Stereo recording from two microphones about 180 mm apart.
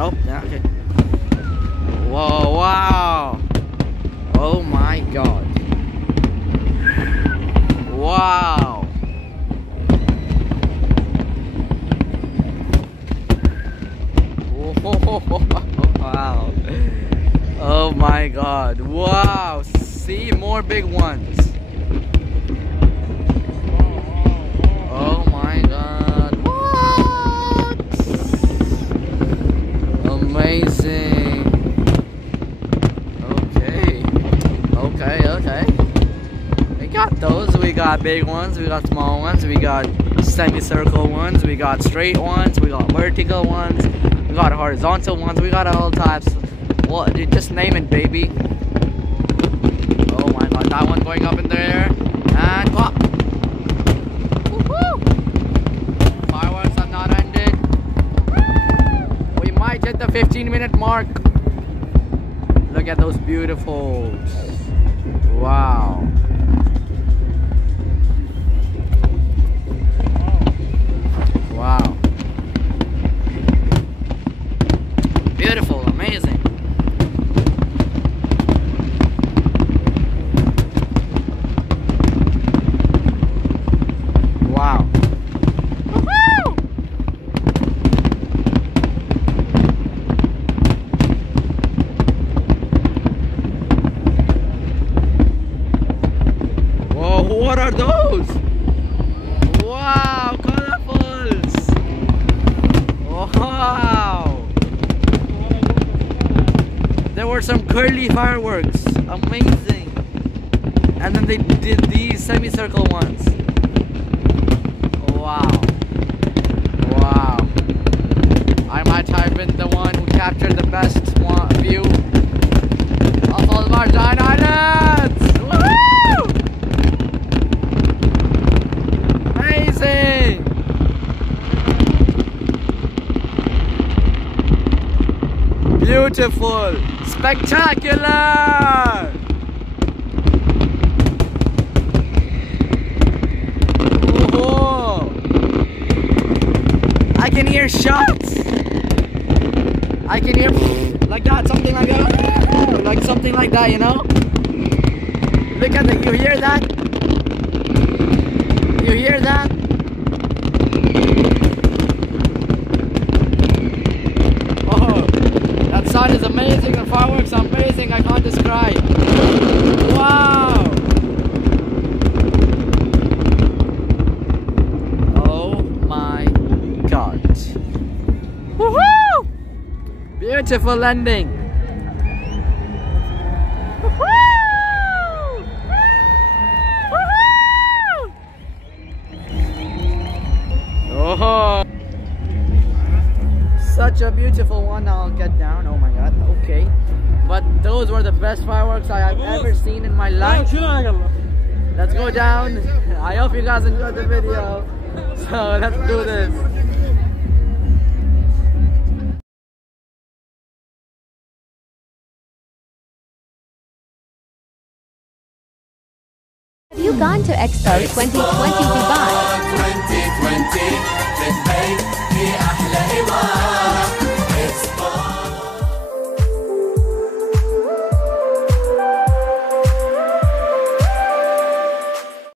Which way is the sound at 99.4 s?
5° right (ahead or behind).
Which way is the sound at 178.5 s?
Centre (ahead or behind).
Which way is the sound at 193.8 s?
20° right (ahead or behind).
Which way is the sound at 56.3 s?
5° left (ahead or behind).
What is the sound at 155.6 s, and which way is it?
Speech, 20° right (ahead or behind).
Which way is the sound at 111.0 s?
15° right (ahead or behind).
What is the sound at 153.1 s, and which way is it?
Speech, 45° right (ahead or behind).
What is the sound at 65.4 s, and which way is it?
Speech, 5° left (ahead or behind).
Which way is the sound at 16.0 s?
10° right (ahead or behind).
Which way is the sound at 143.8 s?
5° right (ahead or behind).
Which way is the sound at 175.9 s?
25° right (ahead or behind).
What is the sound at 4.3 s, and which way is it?
Boat, 5° left (ahead or behind).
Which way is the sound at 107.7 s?
15° right (ahead or behind).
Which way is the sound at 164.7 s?
30° right (ahead or behind).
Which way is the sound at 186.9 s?
15° left (ahead or behind).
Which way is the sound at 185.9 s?
70° left (ahead or behind).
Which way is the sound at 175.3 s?
40° right (ahead or behind).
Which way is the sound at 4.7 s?
20° left (ahead or behind).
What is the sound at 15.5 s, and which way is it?
Fireworks, 20° right (ahead or behind).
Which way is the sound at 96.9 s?
Centre (ahead or behind).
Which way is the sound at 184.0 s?
5° left (ahead or behind).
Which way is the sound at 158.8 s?
20° right (ahead or behind).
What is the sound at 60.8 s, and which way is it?
Speech, 5° left (ahead or behind).